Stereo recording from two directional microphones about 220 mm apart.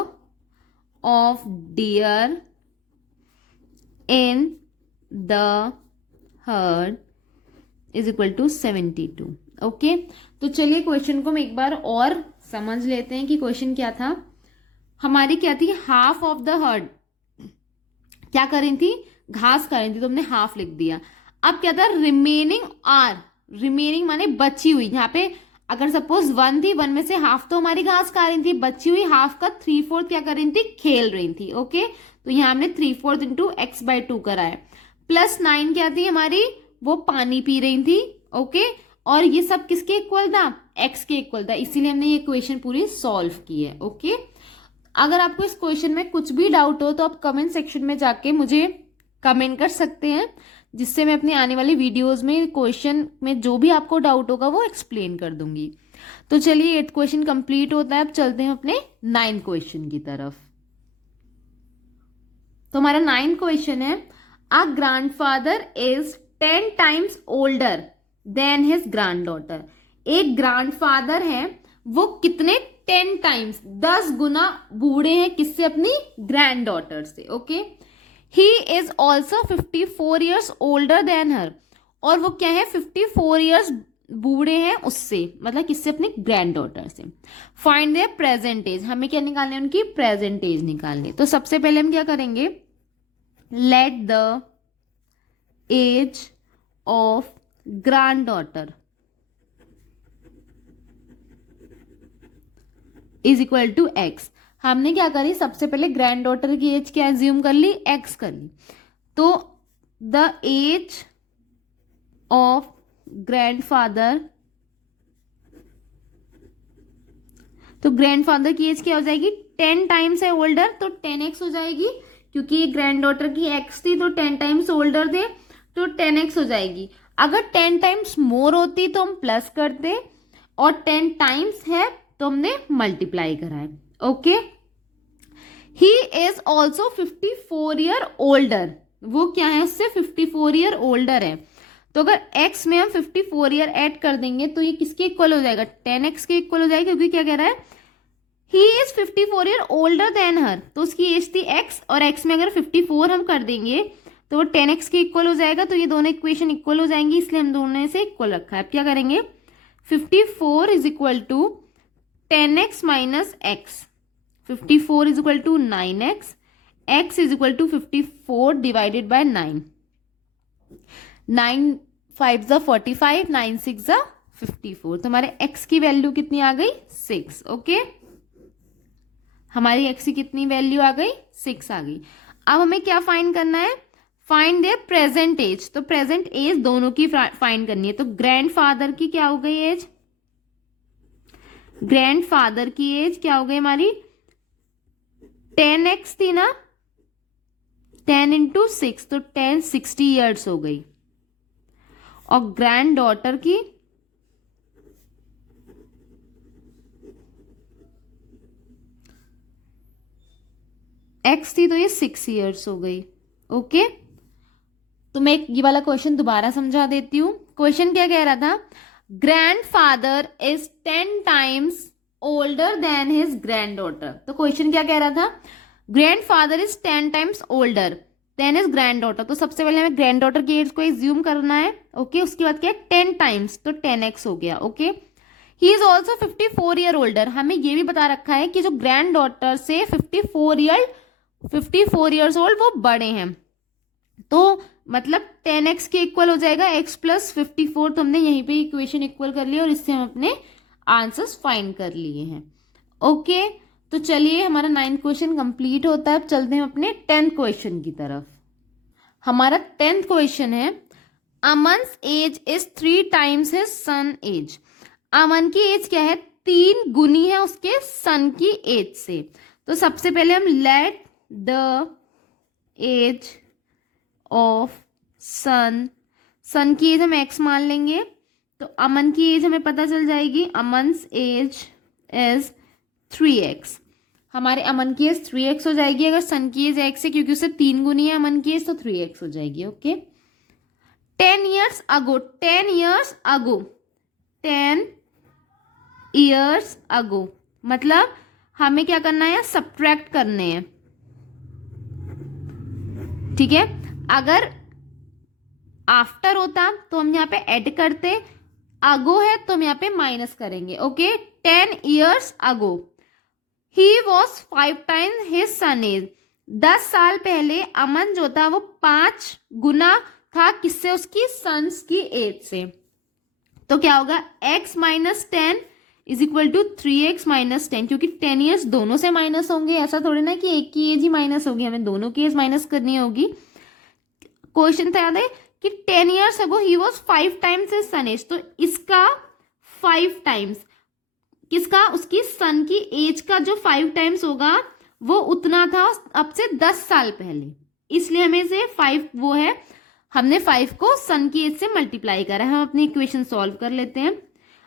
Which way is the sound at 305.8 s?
35° left (ahead or behind).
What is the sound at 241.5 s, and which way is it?
A woman's voice, 40° left (ahead or behind).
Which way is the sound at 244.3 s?
40° left (ahead or behind).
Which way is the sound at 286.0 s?
25° left (ahead or behind).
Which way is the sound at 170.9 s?
40° left (ahead or behind).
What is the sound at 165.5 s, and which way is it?
A woman's voice, 35° left (ahead or behind).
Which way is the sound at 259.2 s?
15° left (ahead or behind).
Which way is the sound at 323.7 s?
40° left (ahead or behind).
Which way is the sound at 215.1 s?
25° left (ahead or behind).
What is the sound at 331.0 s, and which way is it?
A woman's voice, 20° left (ahead or behind).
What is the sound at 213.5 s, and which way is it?
A woman's voice, 35° left (ahead or behind).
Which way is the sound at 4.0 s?
35° left (ahead or behind).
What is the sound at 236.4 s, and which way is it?
A woman's voice, 40° left (ahead or behind).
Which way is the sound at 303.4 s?
35° left (ahead or behind).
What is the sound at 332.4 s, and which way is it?
A woman's voice, 30° left (ahead or behind).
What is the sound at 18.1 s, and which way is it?
A woman's voice, 30° left (ahead or behind).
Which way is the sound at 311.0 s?
40° left (ahead or behind).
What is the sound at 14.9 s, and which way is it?
A woman's voice, 30° left (ahead or behind).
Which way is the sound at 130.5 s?
20° left (ahead or behind).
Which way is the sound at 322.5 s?
25° left (ahead or behind).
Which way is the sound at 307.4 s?
35° left (ahead or behind).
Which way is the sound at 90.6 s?
35° left (ahead or behind).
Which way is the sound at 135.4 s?
40° left (ahead or behind).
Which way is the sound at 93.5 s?
45° left (ahead or behind).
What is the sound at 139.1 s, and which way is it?
Speech, 25° left (ahead or behind).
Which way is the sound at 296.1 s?
40° left (ahead or behind).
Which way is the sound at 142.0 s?
40° left (ahead or behind).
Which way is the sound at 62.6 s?
Centre (ahead or behind).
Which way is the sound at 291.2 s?
45° left (ahead or behind).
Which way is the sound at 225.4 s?
35° left (ahead or behind).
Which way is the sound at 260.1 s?
35° left (ahead or behind).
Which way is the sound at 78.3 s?
35° left (ahead or behind).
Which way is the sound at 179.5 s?
30° left (ahead or behind).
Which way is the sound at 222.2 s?
25° left (ahead or behind).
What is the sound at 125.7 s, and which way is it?
A woman's voice, centre (ahead or behind).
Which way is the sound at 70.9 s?
10° left (ahead or behind).